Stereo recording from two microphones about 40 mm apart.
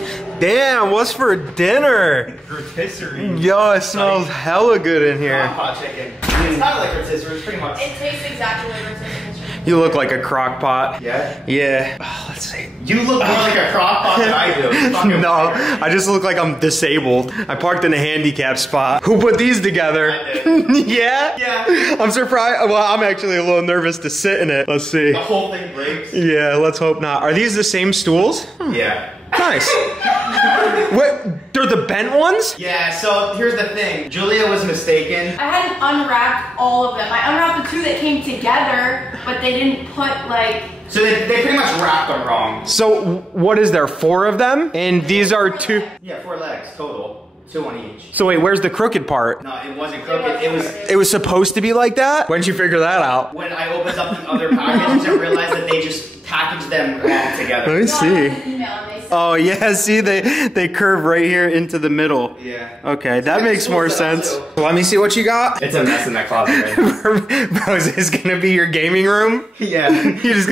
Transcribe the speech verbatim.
Damn, what's for dinner? Rotisserie. Yo, it smells like, hella good in here. Crock-pot chicken. It's not like rotisserie, it's pretty much. It tastes exactly like rotisserie chicken. You look like a crock pot. Yeah? Yeah. Oh, let's see. You look more like a crock pot than I do. No, weird. I just look like I'm disabled. I parked in a handicap spot. Who put these together? I did. Yeah? Yeah. I'm surprised. Well, I'm actually a little nervous to sit in it. Let's see. The whole thing breaks. Yeah, let's hope not. Are these the same stools? Hmm. Yeah. Nice. What? They're the bent ones? Yeah, so here's the thing. Julia was mistaken. I had to unwrap all of them. I unwrapped the two that came together, but they didn't put like... So they, they pretty much wrapped them wrong. So what is there, four of them? And these are two... Yeah, four legs total. Two on each. So wait, where's the crooked part? No, it wasn't crooked. It was... It was supposed to be like that? When did you figure that out? When I opened up the other packages and realized that they just packaged them wrong together. Let me see. Oh yeah, see they they curve right here into the middle. Yeah. Okay, so that makes more sense. Let me see what you got. It's a mess in that closet right now. Bro, is this gonna be your gaming room? Yeah. You just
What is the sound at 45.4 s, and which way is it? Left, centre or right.
A man's voice, right.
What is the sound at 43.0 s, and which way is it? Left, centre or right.
A man's voice, right.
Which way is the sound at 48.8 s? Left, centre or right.
Centre.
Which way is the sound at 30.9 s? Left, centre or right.
Centre.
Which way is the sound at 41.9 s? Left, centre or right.
Centre.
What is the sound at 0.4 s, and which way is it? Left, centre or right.
A man's voice, centre.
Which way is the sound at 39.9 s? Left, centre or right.
Left.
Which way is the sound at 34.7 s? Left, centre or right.
Right.